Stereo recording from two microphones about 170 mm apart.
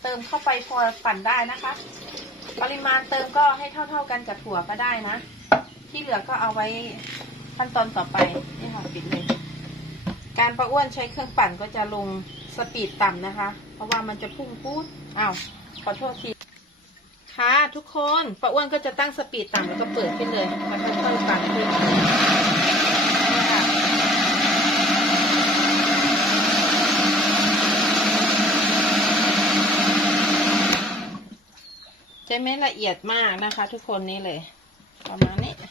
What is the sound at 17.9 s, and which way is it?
Speech, 30° left (ahead or behind).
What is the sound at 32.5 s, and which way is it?
Speech, 45° left (ahead or behind).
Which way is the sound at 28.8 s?
5° left (ahead or behind).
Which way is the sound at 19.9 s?
Centre (ahead or behind).